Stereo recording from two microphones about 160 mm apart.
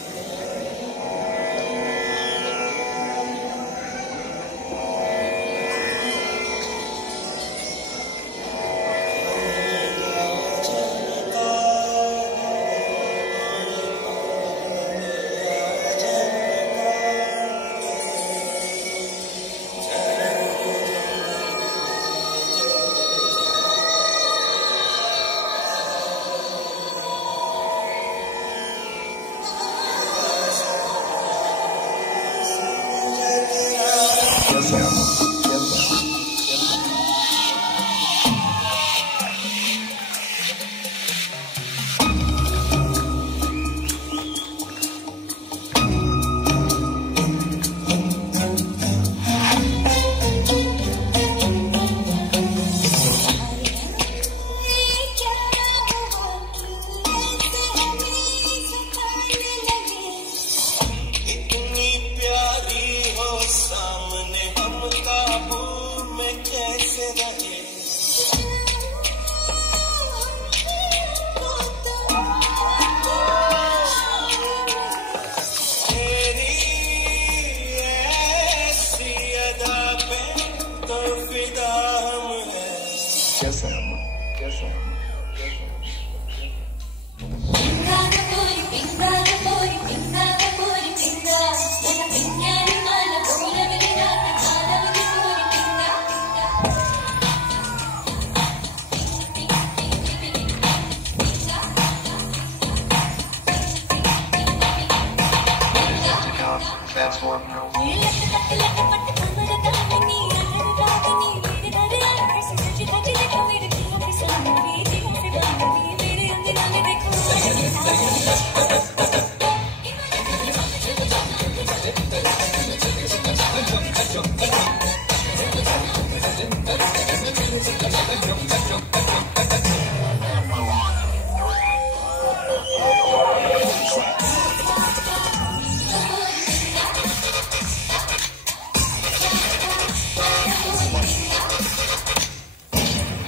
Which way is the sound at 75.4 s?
35° left (ahead or behind).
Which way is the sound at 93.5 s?
35° left (ahead or behind).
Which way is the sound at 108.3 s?
40° left (ahead or behind).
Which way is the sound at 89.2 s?
40° left (ahead or behind).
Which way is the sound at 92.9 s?
40° left (ahead or behind).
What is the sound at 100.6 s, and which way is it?
Music, 35° left (ahead or behind).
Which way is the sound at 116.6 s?
40° left (ahead or behind).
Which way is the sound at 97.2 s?
40° left (ahead or behind).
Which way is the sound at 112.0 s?
35° left (ahead or behind).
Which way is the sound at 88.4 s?
35° left (ahead or behind).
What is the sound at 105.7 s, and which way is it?
Music, 35° left (ahead or behind).